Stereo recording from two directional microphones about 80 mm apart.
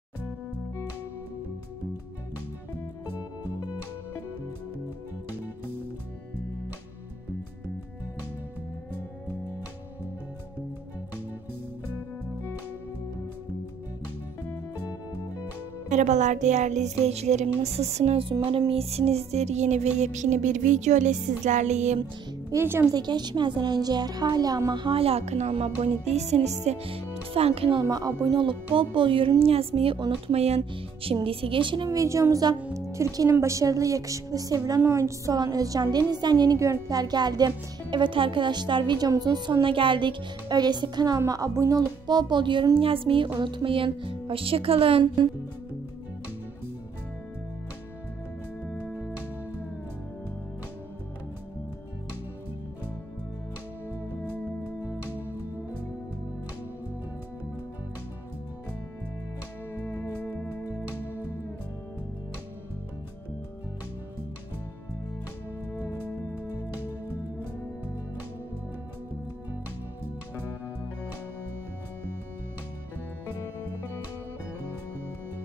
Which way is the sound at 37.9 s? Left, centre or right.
Right.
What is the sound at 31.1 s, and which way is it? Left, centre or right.
Speech, right.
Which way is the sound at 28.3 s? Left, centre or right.
Right.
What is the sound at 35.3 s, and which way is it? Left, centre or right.
Speech, right.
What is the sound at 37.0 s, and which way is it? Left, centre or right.
Speech, right.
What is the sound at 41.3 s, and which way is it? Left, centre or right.
A woman's voice, right.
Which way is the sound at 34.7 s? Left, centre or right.
Right.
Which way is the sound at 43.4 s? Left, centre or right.
Right.